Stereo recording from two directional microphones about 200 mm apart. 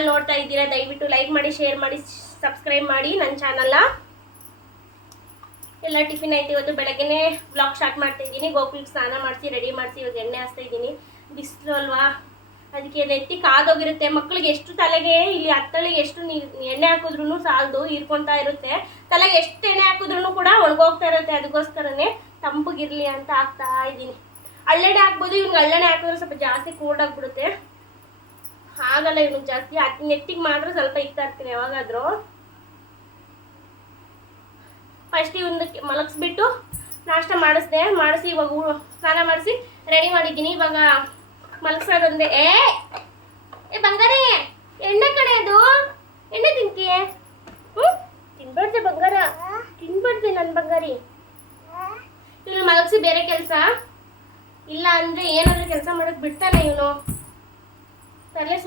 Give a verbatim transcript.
ನೋಡ್ತಾ ಇದ್ದೀರಾ ದಯವಿಟ್ಟು ಲೈಕ್ ಮಾಡಿ ಶೇರ್ ಮಾಡಿ ಸಬ್ಸ್ಕ್ರೈಬ್ ಮಾಡಿ ನನ್ನ ಚಾನಲ್ನ. ಎಲ್ಲ ಟಿಫಿನ್ ಆಯ್ತು. ಇವತ್ತು ಬೆಳಗ್ಗೆನೇ ವ್ಲಾಗ್ ಸ್ಟಾರ್ಟ್ ಮಾಡ್ತಾ ಇದ್ದೀನಿ. ಗೋಕುಲ್ಗೆ ಸ್ನಾನ ಮಾಡಿಸಿ ರೆಡಿ ಮಾಡಿಸಿ ಇವಾಗ ಎಣ್ಣೆ ಹಾಸ್ತಾ ಇದ್ದೀನಿ. ಬಿಸಿಲು ಅಲ್ವಾ, ಅದಕ್ಕೆ ನೆತ್ತಿ ಕಾದೋಗಿರುತ್ತೆ. ಮಕ್ಕಳಿಗೆ ಎಷ್ಟು ತಲೆಗೆ ಇಲ್ಲಿ ಹತ್ತಳಿಗೆ ಎಷ್ಟು ಎಣ್ಣೆ ಹಾಕಿದ್ರೂ ಸಾಲದು, ಹೀರ್ಕೊತಾ ಇರುತ್ತೆ. ತಲೆಗೆ ಎಷ್ಟು ಎಣ್ಣೆ ಹಾಕಿದ್ರೂ ಕೂಡ ಒಣಗೋಗ್ತಾ ಇರುತ್ತೆ. ಅದಕ್ಕೋಸ್ಕರನೇ ತಂಪಗಿರಲಿ ಅಂತ ಹಾಕ್ತಾ ಇದ್ದೀನಿ. ಹಳ್ಳೆಣ್ಣೆ ಹಾಕ್ಬೋದು. ಇವ್ನಿಗೆ ಹಳ್ಳೆಣ್ಣೆ ಹಾಕಿದ್ರೆ ಸ್ವಲ್ಪ ಜಾಸ್ತಿ ಕೂಡಾಗ್ಬಿಡುತ್ತೆ, ಆಗಲ್ಲ ಇವ್ನಿಗೆ ಜಾಸ್ತಿ. ಅದು ನೆತ್ತಿಗೆ ಮಾತ್ರ ಸ್ವಲ್ಪ ಇಕ್ತಾ ಇರ್ತೀನಿ ಯಾವಾಗಾದರೂ. ಫಸ್ಟ್ ಇವೊಂದಕ್ಕೆ ಮಲಗಿಸ್ಬಿಟ್ಟು ನಾಷ್ಟ ಮಾಡಿಸ್ದೆ. ಮಾಡಿಸಿ ಇವಾಗ ಸ್ನಾನ ಮಾಡಿಸಿ ರೆಡಿ ಮಾಡಿದ್ದೀನಿ. ಇವಾಗ ಮಲಗಿಸೋದಂದೆ. ಏ ಏ ಬಂಗಾರೇ, ಎಣ್ಣೆ ಕಡೆ ಅದು ಎಣ್ಣೆ ತಿಂತೀಯ? ಹ್ಞೂ ತಿನ್ಬಾರ್ದೆ ಬಂಗಾರ, ತಿನ್ಬಾರ್ದೆ ನನ್ನ ಬಂಗಾರಿ. ಇವನು ಮಲಗಿಸಿ ಬೇರೆ ಕೆಲಸ ಇಲ್ಲ ಅಂದರೆ ಏನಾದರೂ ಕೆಲಸ ಮಾಡೋಕ್ಕೆ ಬಿಡ್ತಾನೆ ಇವನು. ತರಲೆ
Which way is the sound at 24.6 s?
15° right (ahead or behind).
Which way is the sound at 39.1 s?
20° right (ahead or behind).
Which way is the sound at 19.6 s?
15° right (ahead or behind).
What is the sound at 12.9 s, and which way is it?
A woman's voice, 20° right (ahead or behind).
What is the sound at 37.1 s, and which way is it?
A woman's voice, 15° right (ahead or behind).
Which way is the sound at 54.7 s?
15° right (ahead or behind).